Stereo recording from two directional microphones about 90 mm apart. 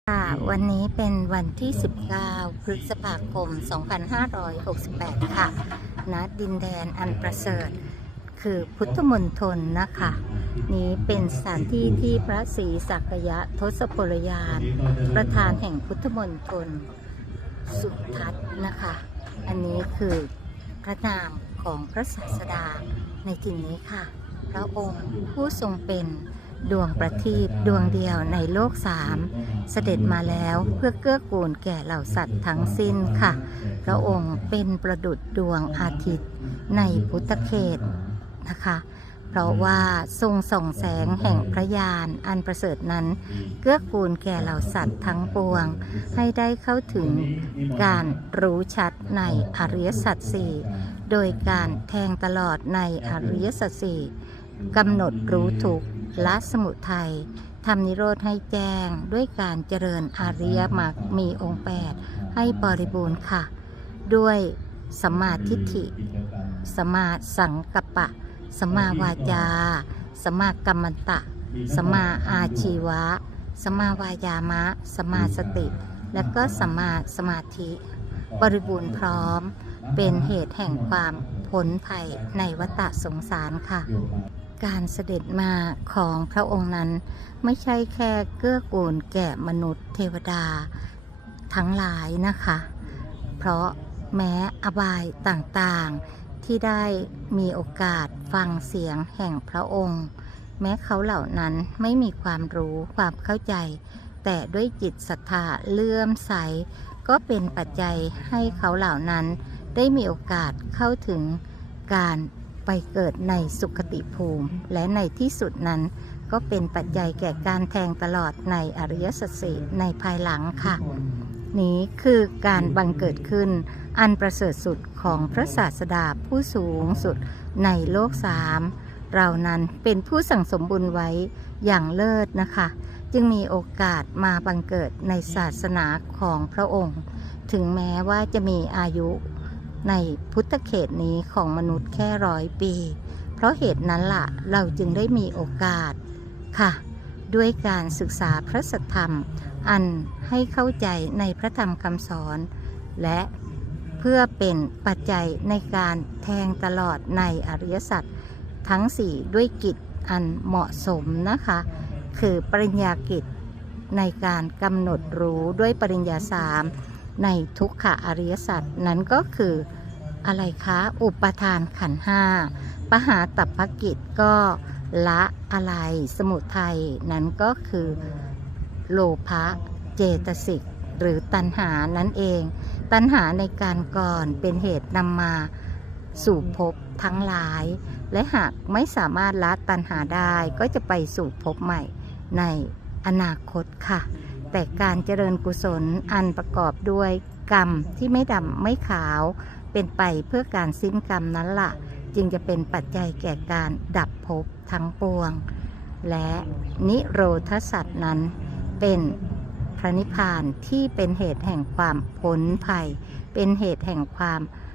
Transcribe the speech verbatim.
วันนี้เป็นวันที่สิบเก้าพฤษภาคมสองพันห้าร้อยหกสิบแปดค่ะณดินแดนอันประเสริฐคือพุทธมณฑลนะคะนี้เป็นสถานที่ที่พระศรีสักยะทศพลยานประธานแห่งพุทธมณฑลสุทัศน์นะคะอันนี้คือพระนามของพระศาสดาในถิ่นนี้ค่ะพระองค์ผู้ทรงเป็นดวงประทีปดวงเดียวในโลกสามเสด็จมาแล้วเพื่อเกื้อกูลแก่เหล่าสัตว์ทั้งสิ้นค่ะพระองค์เป็นประดุจดวงอาทิตย์ในพุทธเขตนะคะเพราะว่าทรงส่องแสงแห่งพระญาณอันประเสริฐนั้นเกื้อกูลแก่เหล่าสัตว์ทั้งปวงให้ได้เข้าถึงการรู้ชัดในอริยสัจสี่โดยการแทงตลอดในอริยสัจสี่กำหนดรู้ทุกข์ละสมุทัยทำนิโรธให้แจ้งด้วยการเจริญอริยมรรคมีองค์แปดให้บริบูรณ์ค่ะด้วยสัมมาทิฏฐิสัมมาสังกัปปะสัมมาวาจาสัมมากัมมันตะสัมมาอาชีวะสัมมาวายามะสัมมาสติและก็สัมมาสมาธิบริบูรณ์พร้อมเป็นเหตุแห่งความพ้นภัยในวัฏสงสารค่ะการเสด็จมาของพระองค์นั้นไม่ใช่แค่เกื้อกูลแก่มนุษย์เทวดาทั้งหลายนะคะเพราะแม้อบายต่างๆที่ได้มีโอกาสฟังเสียงแห่งพระองค์แม้เขาเหล่านั้นไม่มีความรู้ความเข้าใจแต่ด้วยจิตศรัทธาเลื่อมใสก็เป็นปัจจัยให้เขาเหล่านั้นได้มีโอกาสเข้าถึงการไปเกิดในสุคติภูมิและในที่สุดนั้นก็เป็นปัจจัยแก่การแทงตลอดในอริยสัจสี่ในภายหลังค่ะนี้คือการบังเกิดขึ้นอันประเสริฐสุดของพระศาสดาผู้สูงสุดในโลกสามเรานั้นเป็นผู้สั่งสมบุญไว้อย่างเลิศนะคะจึงมีโอกาสมาบังเกิดในศาสนาของพระองค์ถึงแม้ว่าจะมีอายุในพุทธเขตนี้ของมนุษย์แค่ร้อยปีเพราะเหตุนั้นล่ะเราจึงได้มีโอกาสค่ะด้วยการศึกษาพระสัทธรรมอันให้เข้าใจในพระธรรมคำสอนและเพื่อเป็นปัจจัยในการแทงตลอดในอริยสัจทั้งสี่ด้วยกิจอันเหมาะสมนะคะคือปริญญากิจในการกำหนดรู้ด้วยปริญญาสามในทุกขอริยสัจนั้นก็คืออะไรคะอุปทานขันธ์ห้าปหาตัพพกิจก็ละอะไรสมุทัยนั้นก็คือโลภะเจตสิกหรือตัณหานั่นเองตัณหาในการก่อนเป็นเหตุนำมาสู่ภพทั้งหลายและหากไม่สามารถละตัณหาได้ก็จะไปสู่ภพใหม่ในอนาคตค่ะแต่การเจริญกุศลอันประกอบด้วยกรรมที่ไม่ดำไม่ขาวเป็นไปเพื่อการสิ้นกรรมนั้นล่ะจึงจะเป็นปัจจัยแก่การดับภพทั้งปวงและนิโรธสัจนั้นเป็นพระนิพพานที่เป็นเหตุแห่งความพ้นภัยเป็นเหตุแห่งความ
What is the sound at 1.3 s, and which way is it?
A woman's voice, 55° right (ahead or behind).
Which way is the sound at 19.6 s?
40° right (ahead or behind).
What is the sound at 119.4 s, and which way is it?
A woman's voice, 40° right (ahead or behind).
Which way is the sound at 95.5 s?
40° right (ahead or behind).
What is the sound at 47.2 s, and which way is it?
Speech, 5° left (ahead or behind).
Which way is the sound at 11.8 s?
60° right (ahead or behind).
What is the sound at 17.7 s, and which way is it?
Speech, 65° right (ahead or behind).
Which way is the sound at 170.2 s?
60° right (ahead or behind).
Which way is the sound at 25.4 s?
40° right (ahead or behind).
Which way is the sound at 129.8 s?
40° right (ahead or behind).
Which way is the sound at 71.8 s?
40° right (ahead or behind).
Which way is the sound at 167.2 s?
45° right (ahead or behind).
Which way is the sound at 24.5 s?
40° right (ahead or behind).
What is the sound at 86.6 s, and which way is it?
A woman's voice, 40° right (ahead or behind).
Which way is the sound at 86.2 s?
50° right (ahead or behind).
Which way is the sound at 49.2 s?
50° right (ahead or behind).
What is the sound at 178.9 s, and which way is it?
A woman's voice, 50° right (ahead or behind).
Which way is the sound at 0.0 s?
35° right (ahead or behind).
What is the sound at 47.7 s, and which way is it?
A woman's voice, 35° right (ahead or behind).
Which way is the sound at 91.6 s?
40° right (ahead or behind).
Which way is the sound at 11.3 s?
45° right (ahead or behind).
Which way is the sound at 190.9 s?
25° right (ahead or behind).